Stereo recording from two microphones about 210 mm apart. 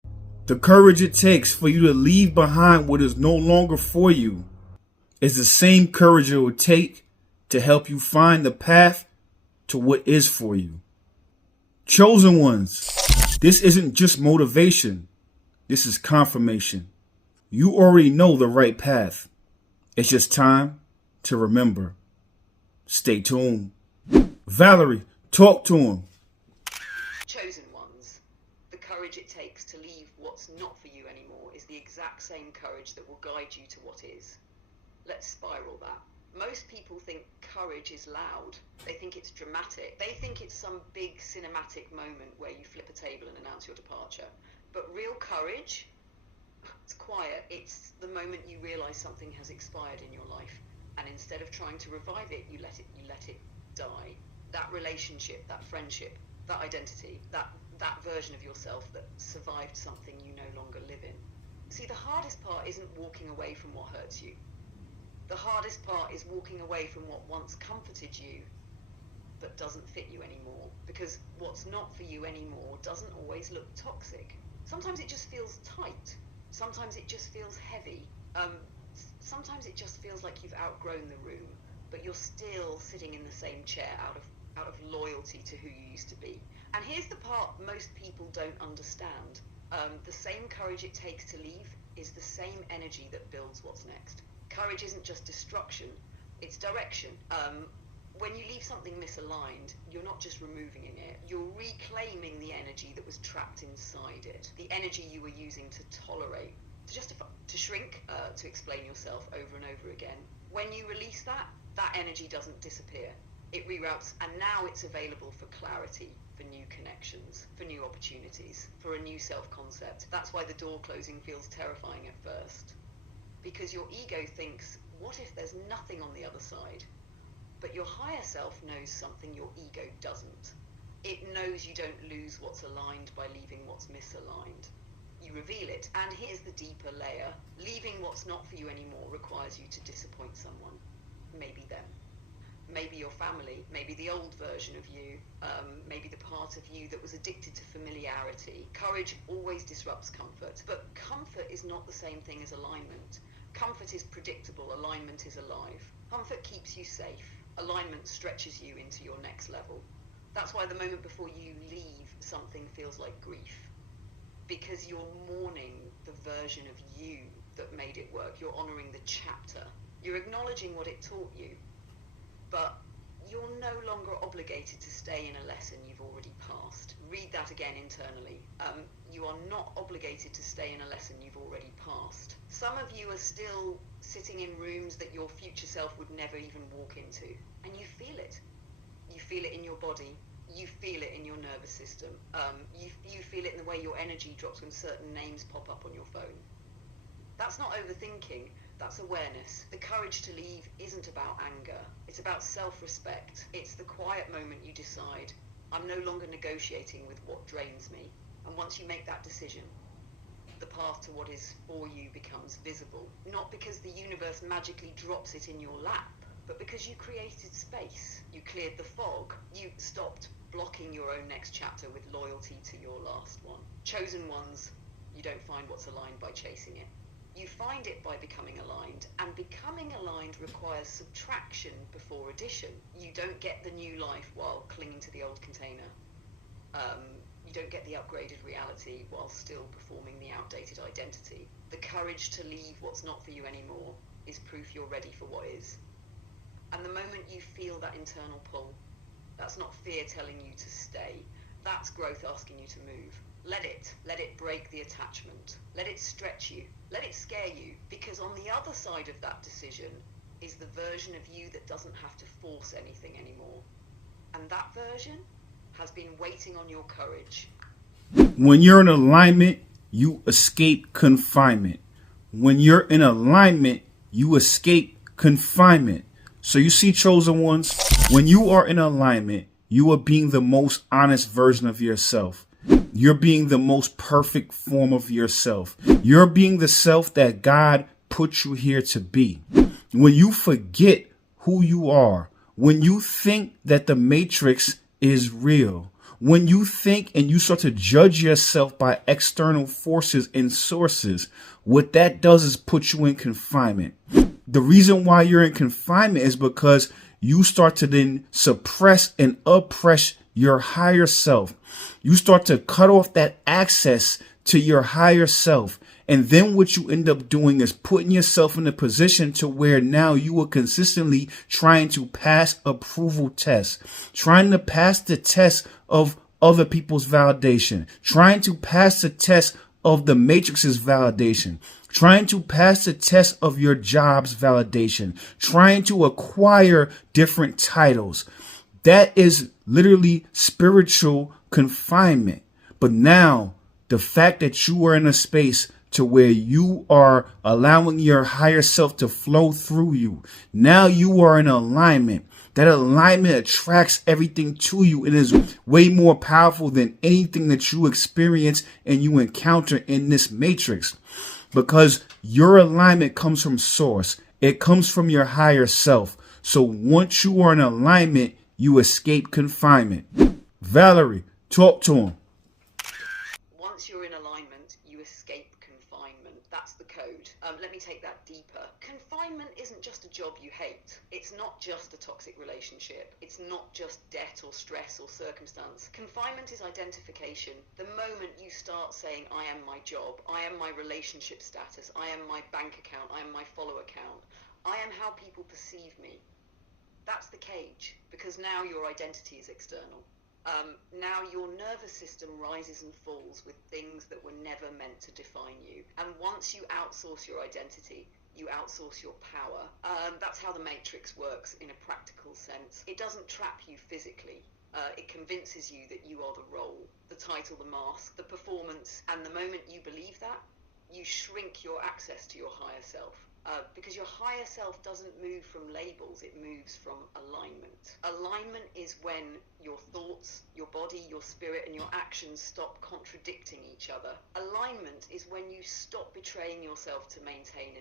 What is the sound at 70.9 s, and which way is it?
A woman's voice, 50° right (ahead or behind).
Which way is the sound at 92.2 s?
50° right (ahead or behind).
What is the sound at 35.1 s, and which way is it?
A woman's voice, 50° right (ahead or behind).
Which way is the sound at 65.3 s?
50° right (ahead or behind).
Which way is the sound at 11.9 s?
10° left (ahead or behind).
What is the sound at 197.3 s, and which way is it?
A woman's voice, 50° right (ahead or behind).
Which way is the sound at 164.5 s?
50° right (ahead or behind).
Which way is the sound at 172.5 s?
50° right (ahead or behind).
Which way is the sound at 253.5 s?
50° right (ahead or behind).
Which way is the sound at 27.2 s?
50° right (ahead or behind).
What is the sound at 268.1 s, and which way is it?
Speech, centre (ahead or behind).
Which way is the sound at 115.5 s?
50° right (ahead or behind).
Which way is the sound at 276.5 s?
5° left (ahead or behind).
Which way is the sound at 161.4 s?
50° right (ahead or behind).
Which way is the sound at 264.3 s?
50° right (ahead or behind).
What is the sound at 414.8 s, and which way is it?
A woman's voice, 50° right (ahead or behind).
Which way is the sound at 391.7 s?
50° right (ahead or behind).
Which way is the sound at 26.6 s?
Centre (ahead or behind).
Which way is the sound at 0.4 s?
5° left (ahead or behind).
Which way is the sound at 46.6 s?
50° right (ahead or behind).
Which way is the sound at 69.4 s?
50° right (ahead or behind).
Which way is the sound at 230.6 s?
50° right (ahead or behind).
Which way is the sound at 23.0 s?
5° left (ahead or behind).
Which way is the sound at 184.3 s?
50° right (ahead or behind).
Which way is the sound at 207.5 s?
50° right (ahead or behind).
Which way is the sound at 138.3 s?
50° right (ahead or behind).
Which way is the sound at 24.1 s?
Centre (ahead or behind).